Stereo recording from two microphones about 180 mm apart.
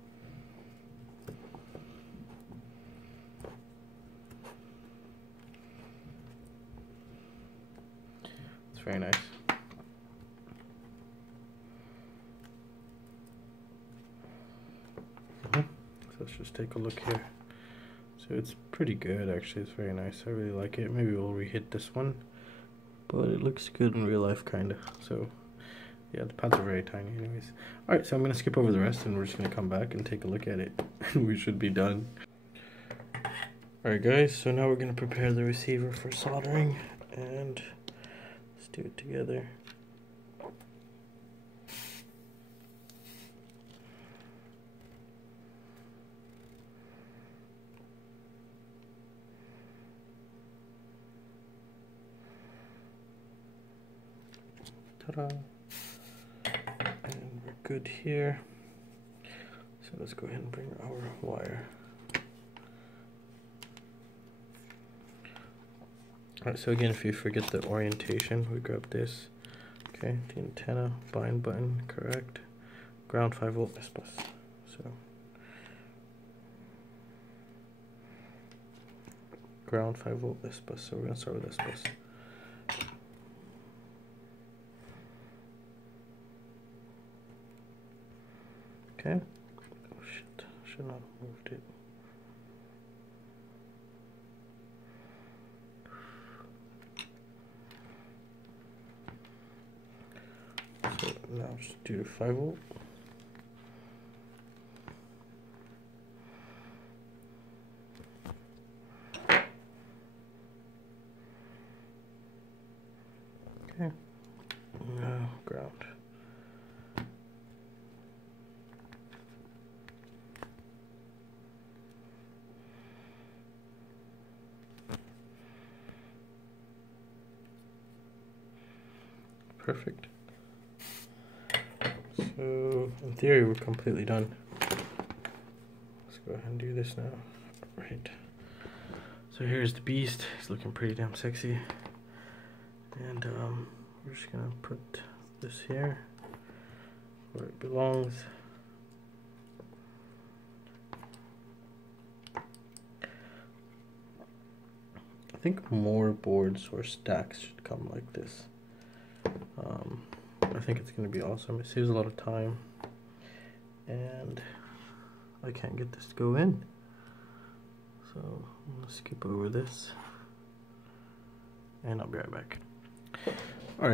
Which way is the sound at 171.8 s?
10° right (ahead or behind).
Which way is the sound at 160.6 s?
10° right (ahead or behind).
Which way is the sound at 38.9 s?
5° right (ahead or behind).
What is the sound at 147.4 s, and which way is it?
Speech, 10° right (ahead or behind).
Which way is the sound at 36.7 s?
15° right (ahead or behind).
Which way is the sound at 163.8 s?
5° right (ahead or behind).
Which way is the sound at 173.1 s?
Centre (ahead or behind).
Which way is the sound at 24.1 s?
30° right (ahead or behind).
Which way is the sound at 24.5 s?
10° right (ahead or behind).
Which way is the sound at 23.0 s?
35° right (ahead or behind).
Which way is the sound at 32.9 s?
55° left (ahead or behind).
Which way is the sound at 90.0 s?
10° right (ahead or behind).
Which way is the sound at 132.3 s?
20° right (ahead or behind).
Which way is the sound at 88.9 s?
10° right (ahead or behind).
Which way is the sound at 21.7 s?
5° right (ahead or behind).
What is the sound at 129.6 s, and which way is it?
Speech, 5° left (ahead or behind).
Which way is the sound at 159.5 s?
Centre (ahead or behind).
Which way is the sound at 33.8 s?
5° left (ahead or behind).